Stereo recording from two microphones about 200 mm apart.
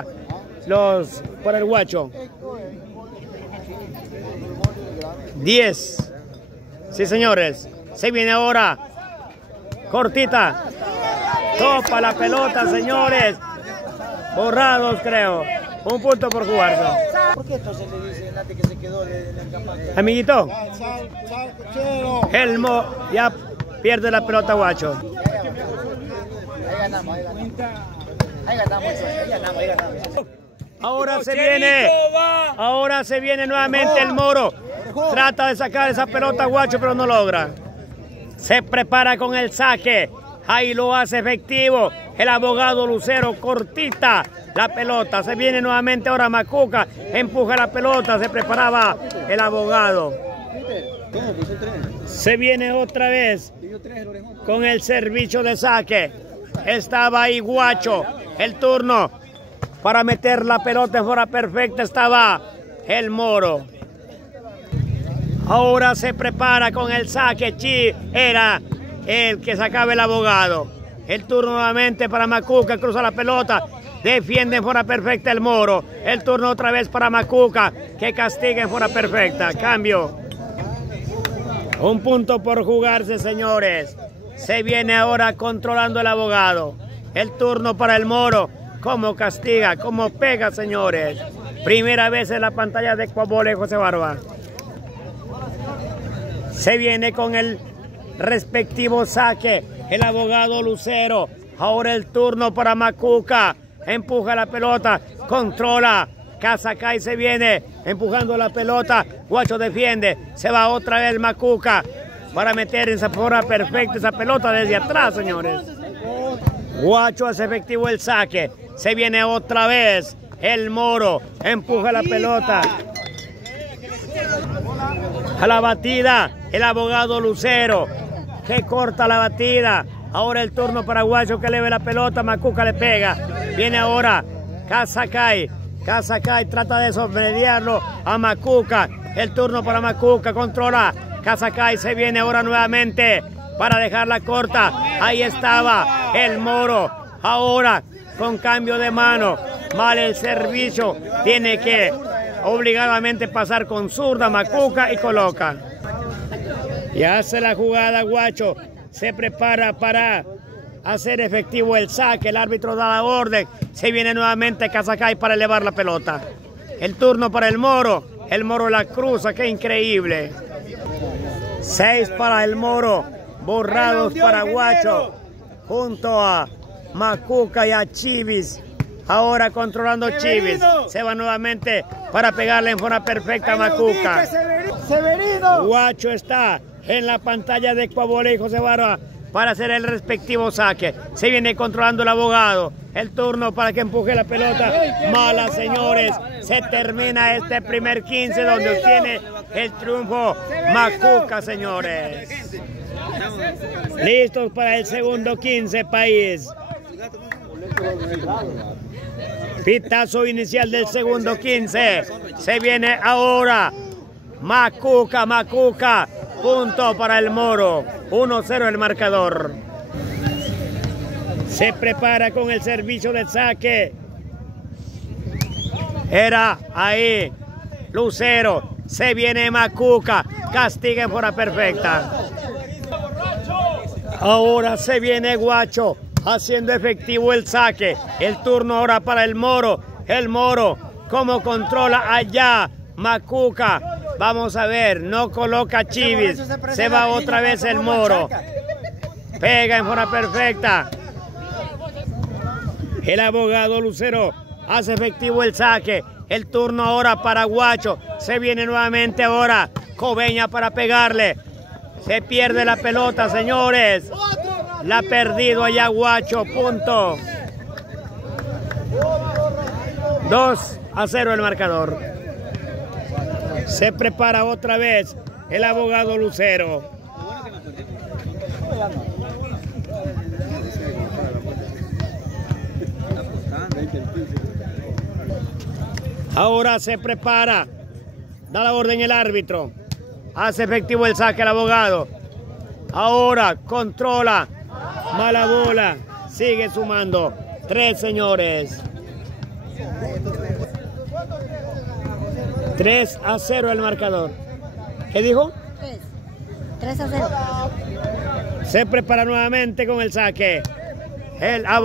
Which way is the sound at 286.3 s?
35° right (ahead or behind).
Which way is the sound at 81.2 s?
60° left (ahead or behind).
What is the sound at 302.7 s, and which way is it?
A man's voice, 25° right (ahead or behind).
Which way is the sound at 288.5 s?
30° right (ahead or behind).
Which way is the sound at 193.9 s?
40° right (ahead or behind).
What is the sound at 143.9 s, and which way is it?
Speech, 5° left (ahead or behind).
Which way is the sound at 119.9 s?
5° left (ahead or behind).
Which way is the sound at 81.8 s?
30° right (ahead or behind).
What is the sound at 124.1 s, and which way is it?
Vehicle, 50° right (ahead or behind).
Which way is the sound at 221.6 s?
40° right (ahead or behind).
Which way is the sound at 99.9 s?
45° left (ahead or behind).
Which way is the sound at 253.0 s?
40° right (ahead or behind).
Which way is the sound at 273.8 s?
35° right (ahead or behind).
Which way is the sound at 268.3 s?
20° left (ahead or behind).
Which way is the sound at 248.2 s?
60° right (ahead or behind).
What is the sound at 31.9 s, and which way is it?
Speech, 55° left (ahead or behind).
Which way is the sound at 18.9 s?
60° right (ahead or behind).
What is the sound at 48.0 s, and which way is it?
A man's voice, 10° left (ahead or behind).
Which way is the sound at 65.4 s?
Centre (ahead or behind).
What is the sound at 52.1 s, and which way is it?
Speech, 40° right (ahead or behind).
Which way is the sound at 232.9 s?
30° left (ahead or behind).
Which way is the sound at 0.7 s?
10° right (ahead or behind).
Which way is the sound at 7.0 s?
5° left (ahead or behind).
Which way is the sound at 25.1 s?
55° right (ahead or behind).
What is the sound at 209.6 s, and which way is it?
A man's voice, 40° right (ahead or behind).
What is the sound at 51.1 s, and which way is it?
Speech, 60° right (ahead or behind).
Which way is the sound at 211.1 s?
10° right (ahead or behind).